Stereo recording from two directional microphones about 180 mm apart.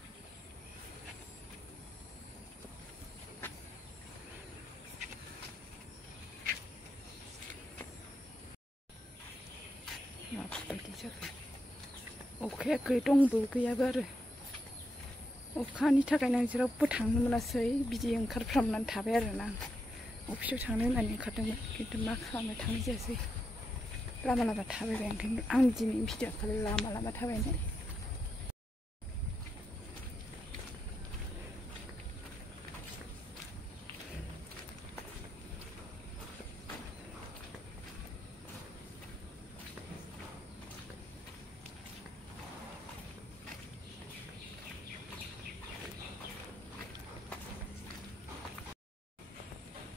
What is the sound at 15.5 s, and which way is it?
Speech, 5° left (ahead or behind).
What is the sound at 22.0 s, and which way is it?
Speech, 10° left (ahead or behind).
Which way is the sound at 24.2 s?
5° left (ahead or behind).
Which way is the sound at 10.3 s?
Centre (ahead or behind).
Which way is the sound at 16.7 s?
5° right (ahead or behind).